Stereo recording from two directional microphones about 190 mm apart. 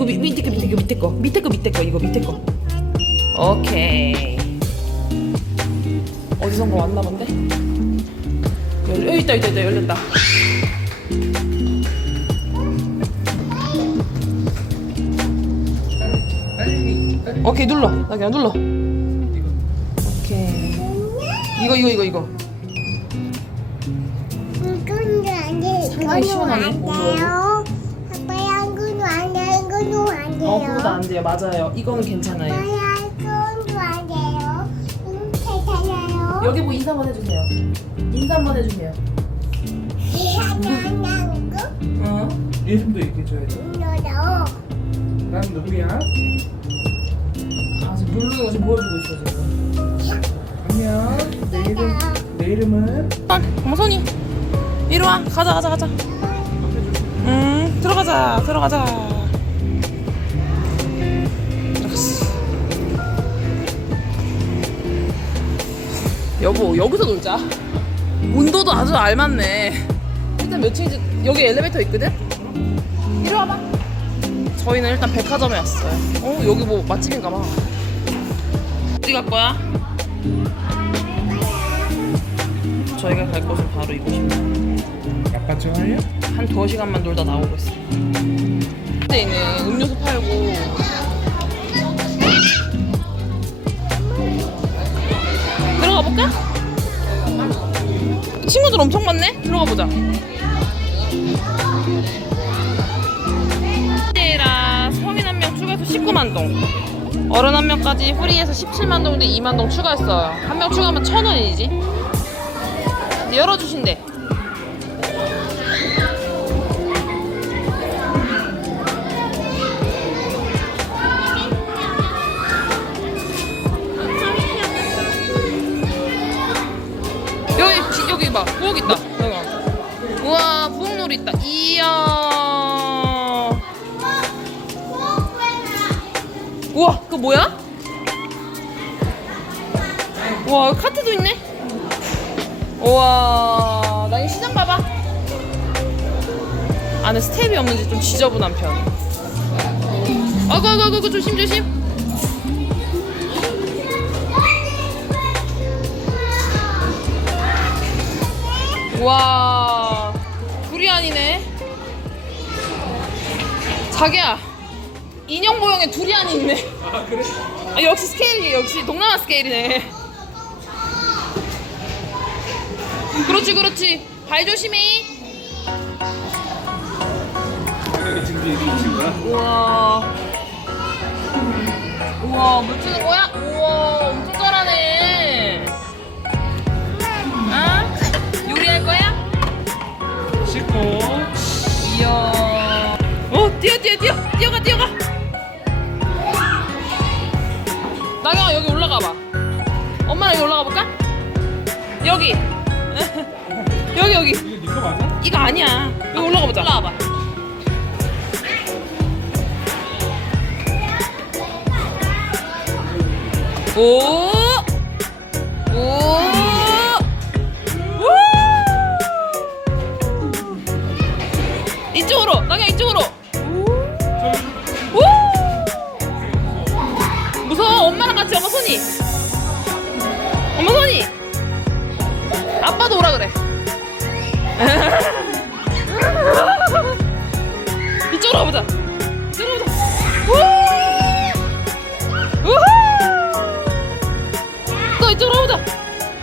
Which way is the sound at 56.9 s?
15° right (ahead or behind).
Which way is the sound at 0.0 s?
30° right (ahead or behind).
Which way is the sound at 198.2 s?
10° right (ahead or behind).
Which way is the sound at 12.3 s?
Centre (ahead or behind).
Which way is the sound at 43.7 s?
Centre (ahead or behind).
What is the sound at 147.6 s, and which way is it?
Music, centre (ahead or behind).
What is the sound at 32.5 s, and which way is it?
A child's voice, centre (ahead or behind).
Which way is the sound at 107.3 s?
15° right (ahead or behind).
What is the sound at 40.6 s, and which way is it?
Music, 10° right (ahead or behind).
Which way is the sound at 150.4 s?
5° right (ahead or behind).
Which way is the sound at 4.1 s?
Centre (ahead or behind).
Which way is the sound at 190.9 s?
Centre (ahead or behind).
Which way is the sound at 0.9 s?
25° right (ahead or behind).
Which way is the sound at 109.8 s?
Centre (ahead or behind).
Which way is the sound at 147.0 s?
5° left (ahead or behind).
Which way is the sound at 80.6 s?
5° right (ahead or behind).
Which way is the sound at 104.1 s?
5° right (ahead or behind).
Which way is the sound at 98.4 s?
20° right (ahead or behind).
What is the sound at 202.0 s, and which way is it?
Speech, 10° right (ahead or behind).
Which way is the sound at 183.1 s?
20° left (ahead or behind).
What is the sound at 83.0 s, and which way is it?
Speech, 5° left (ahead or behind).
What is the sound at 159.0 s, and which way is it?
Music, centre (ahead or behind).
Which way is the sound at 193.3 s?
Centre (ahead or behind).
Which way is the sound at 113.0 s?
10° right (ahead or behind).